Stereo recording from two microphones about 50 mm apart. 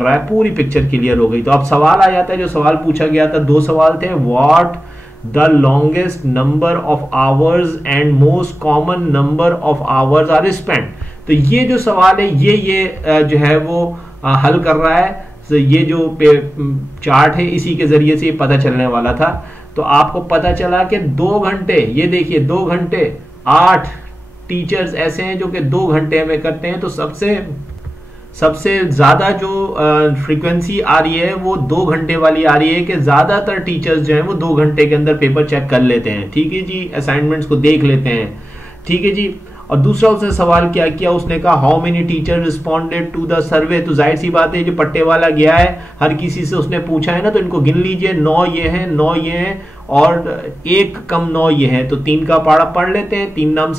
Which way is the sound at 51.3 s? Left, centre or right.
Left.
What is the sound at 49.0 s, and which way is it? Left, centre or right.
Speech, left.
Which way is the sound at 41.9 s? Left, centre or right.
Left.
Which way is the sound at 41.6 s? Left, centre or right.
Left.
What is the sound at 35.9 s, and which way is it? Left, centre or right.
Speech, left.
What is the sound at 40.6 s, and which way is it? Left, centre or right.
Speech, left.